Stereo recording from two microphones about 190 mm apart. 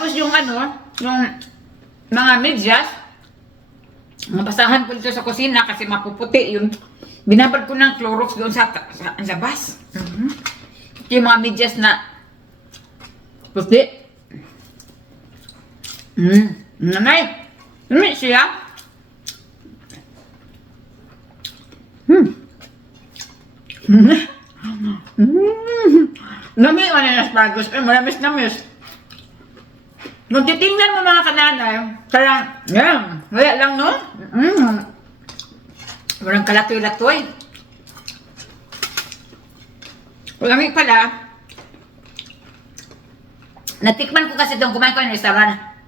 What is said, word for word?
Tapos yung ano, yung mga medyas, mga basahan ko dito sa kusina kasi mapuputi yung binabad ko ng Clorox doon sa, sa labas. Mm-hmm. Yung mga medyas na puti. Mm. Nanay, nanay siya. Hmm. Mm. Nami o na asparagus. Eh, maramis na mis. Kung titingnan mo mga kananay, parang, yan, wala lang, no? Mm. Walang kalatoy-latoy. Lamig pala. Natikman ko kasi doon, kumain ko ng restaurant.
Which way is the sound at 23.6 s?
10° left (ahead or behind).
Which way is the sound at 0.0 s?
10° left (ahead or behind).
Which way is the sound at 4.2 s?
5° left (ahead or behind).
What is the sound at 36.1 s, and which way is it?
A woman's voice, 5° left (ahead or behind).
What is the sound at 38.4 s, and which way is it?
Mechanisms, 10° right (ahead or behind).